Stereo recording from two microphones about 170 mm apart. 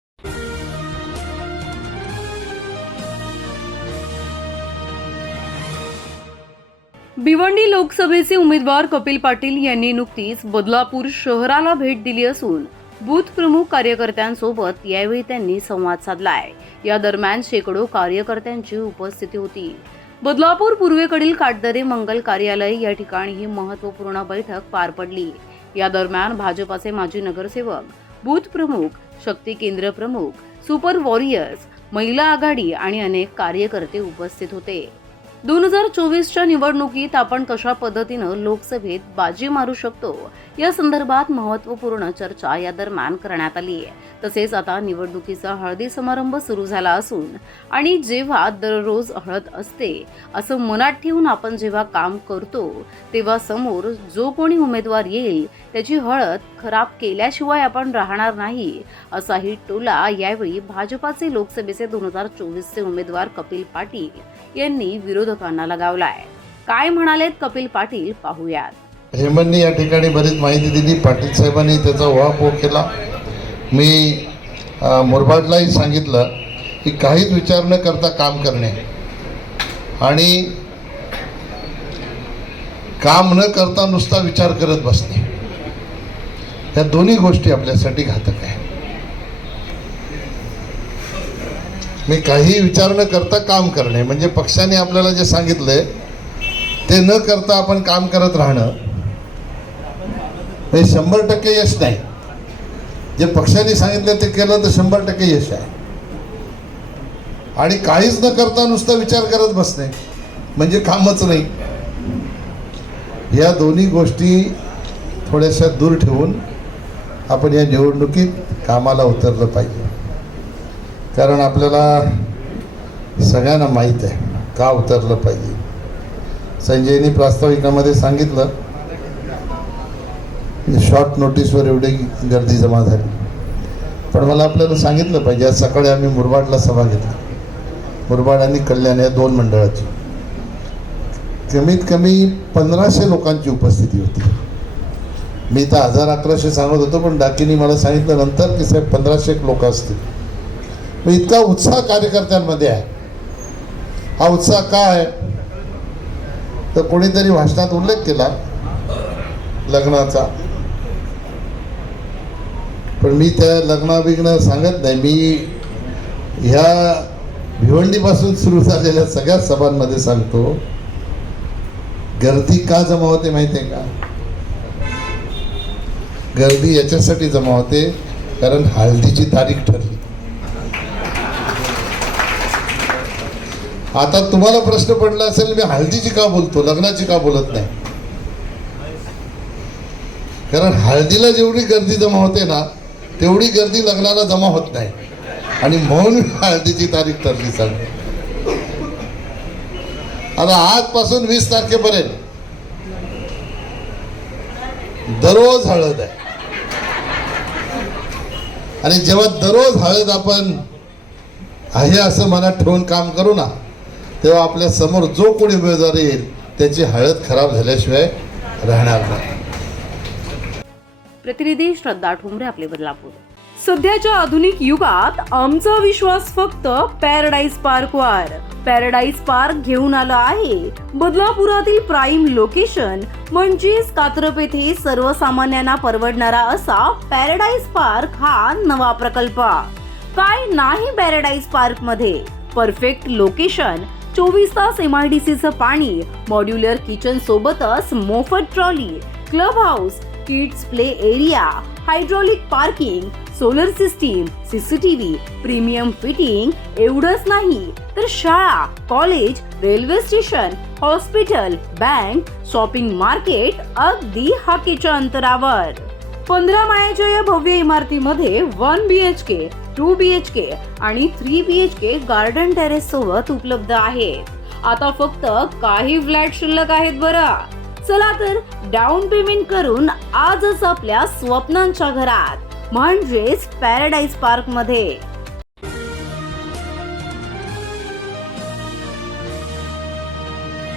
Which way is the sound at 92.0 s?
20° right (ahead or behind).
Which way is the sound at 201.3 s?
25° right (ahead or behind).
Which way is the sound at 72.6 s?
25° right (ahead or behind).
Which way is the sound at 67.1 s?
10° right (ahead or behind).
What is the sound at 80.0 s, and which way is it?
A man's voice, 25° right (ahead or behind).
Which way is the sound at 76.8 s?
25° right (ahead or behind).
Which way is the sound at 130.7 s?
20° right (ahead or behind).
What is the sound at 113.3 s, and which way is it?
A man's voice, 25° right (ahead or behind).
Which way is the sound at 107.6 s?
20° right (ahead or behind).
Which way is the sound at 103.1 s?
20° right (ahead or behind).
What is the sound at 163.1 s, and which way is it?
A man's voice, 20° right (ahead or behind).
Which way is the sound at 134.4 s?
20° right (ahead or behind).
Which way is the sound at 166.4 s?
20° right (ahead or behind).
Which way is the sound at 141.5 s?
20° right (ahead or behind).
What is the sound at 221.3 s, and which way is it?
Speech, 10° right (ahead or behind).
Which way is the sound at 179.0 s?
25° right (ahead or behind).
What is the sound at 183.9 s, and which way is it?
A man's voice, 25° right (ahead or behind).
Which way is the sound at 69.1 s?
20° right (ahead or behind).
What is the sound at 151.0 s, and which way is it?
A man's voice, 25° right (ahead or behind).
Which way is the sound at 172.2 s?
25° right (ahead or behind).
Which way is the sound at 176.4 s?
25° right (ahead or behind).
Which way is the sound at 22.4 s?
5° right (ahead or behind).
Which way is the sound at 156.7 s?
20° right (ahead or behind).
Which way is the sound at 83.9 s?
25° right (ahead or behind).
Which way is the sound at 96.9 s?
20° right (ahead or behind).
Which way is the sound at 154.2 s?
25° right (ahead or behind).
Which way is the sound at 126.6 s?
20° right (ahead or behind).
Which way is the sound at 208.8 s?
25° right (ahead or behind).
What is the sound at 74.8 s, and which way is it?
A man's voice, 5° right (ahead or behind).